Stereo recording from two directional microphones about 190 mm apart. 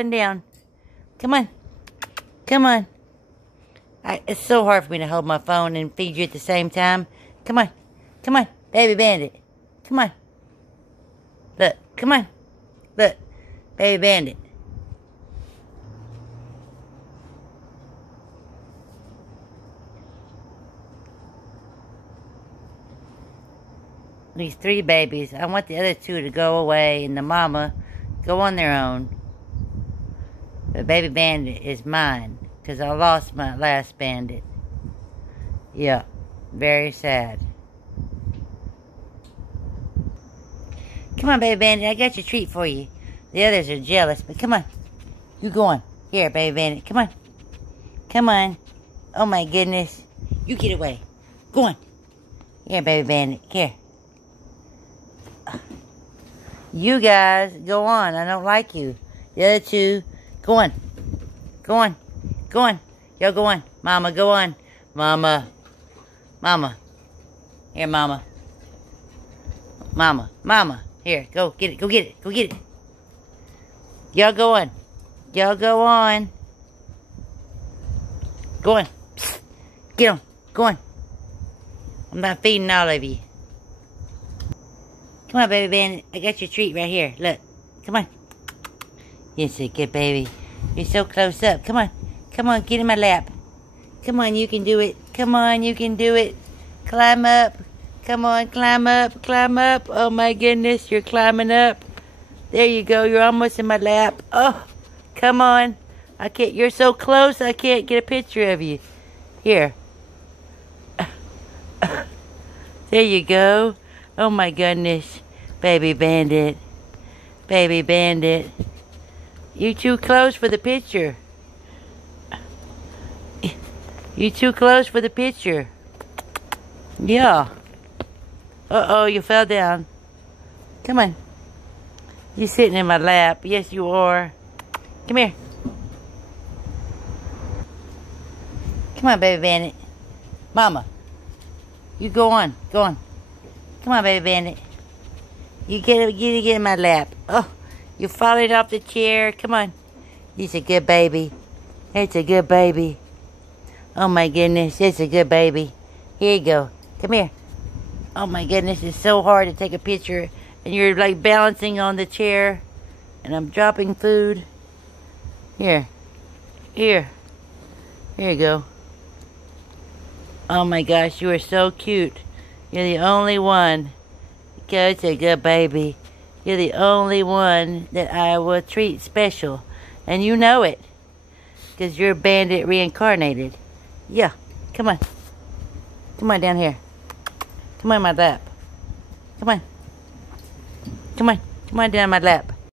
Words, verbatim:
and down. Come on. Come on. I, it's so hard for me to hold my phone and feed you at the same time. Come on. Come on. Baby bandit. Come on. Look. Come on. Look. Baby bandit. These three babies. I want the other two to go away and the mama go on their own. But baby bandit is mine. Because I lost my last bandit. Yeah. Very sad. Come on, baby bandit. I got your treat for you. The others are jealous, but come on. You go on. Here, baby bandit. Come on. Come on. Oh, my goodness. You get away. Go on. Here, baby bandit. Here. You guys, go on. I don't like you. The other two, go on. Go on. Go on. Yo, go on. Mama, go on. Mama. Mama. Here, mama. Mama. Mama. Here, go get it. Go get it. Go get it. Y'all go on. Y'all go on. Go on. Psst. Get on. Go on. I'm not feeding all of you. Come on, baby bandit. I got your treat right here. Look. Come on. Yes, a good baby. You're so close up. Come on. Come on, get in my lap. Come on, you can do it. Come on, you can do it. Climb up. Come on, climb up, climb up. Oh, my goodness, you're climbing up. There you go. You're almost in my lap. Oh, come on. I can't. You're so close, I can't get a picture of you. Here. There you go. Oh, my goodness. Baby bandit. Baby bandit. You too close for the picture. You too close for the picture. Yeah. Uh-oh, you fell down. Come on. You're sitting in my lap. Yes, you are. Come here. Come on, baby bandit. Mama. You go on. Go on. Come on, baby bandit. You get, get, get in my lap. Oh, you're falling off the chair. Come on. He's a good baby. It's a good baby. Oh, my goodness. It's a good baby. Here you go. Come here. Oh, my goodness. It's so hard to take a picture. And you're, like, balancing on the chair. And I'm dropping food. Here. Here. Here you go. Oh, my gosh. You are so cute. You're the only one. It's a good baby. You're the only one that I will treat special. And you know it. Because you're bandit reincarnated. Yeah, come on. Come on down here. Come on my lap. Come on. Come on. Come on down my lap.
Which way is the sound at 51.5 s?
35° left (ahead or behind).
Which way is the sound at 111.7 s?
10° right (ahead or behind).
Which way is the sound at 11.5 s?
5° left (ahead or behind).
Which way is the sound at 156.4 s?
5° left (ahead or behind).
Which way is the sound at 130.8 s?
15° right (ahead or behind).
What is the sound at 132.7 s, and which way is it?
Speech, centre (ahead or behind).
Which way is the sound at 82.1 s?
5° left (ahead or behind).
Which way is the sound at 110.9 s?
5° right (ahead or behind).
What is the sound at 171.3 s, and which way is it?
Speech, 5° right (ahead or behind).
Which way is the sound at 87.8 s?
5° left (ahead or behind).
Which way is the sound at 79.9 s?
10° left (ahead or behind).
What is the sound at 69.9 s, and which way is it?
Speech, 5° left (ahead or behind).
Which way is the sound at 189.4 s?
20° right (ahead or behind).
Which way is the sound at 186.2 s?
20° right (ahead or behind).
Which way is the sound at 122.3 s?
5° right (ahead or behind).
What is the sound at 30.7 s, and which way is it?
Speech, 10° left (ahead or behind).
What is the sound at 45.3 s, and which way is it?
Speech, 20° left (ahead or behind).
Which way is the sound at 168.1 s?
15° right (ahead or behind).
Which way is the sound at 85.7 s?
10° left (ahead or behind).